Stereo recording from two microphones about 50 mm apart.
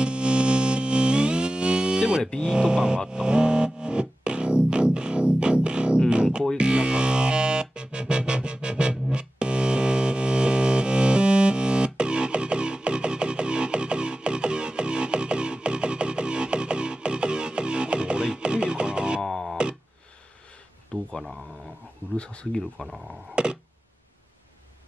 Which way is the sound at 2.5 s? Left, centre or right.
Centre.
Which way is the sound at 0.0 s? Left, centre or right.
Right.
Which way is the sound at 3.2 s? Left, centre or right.
Centre.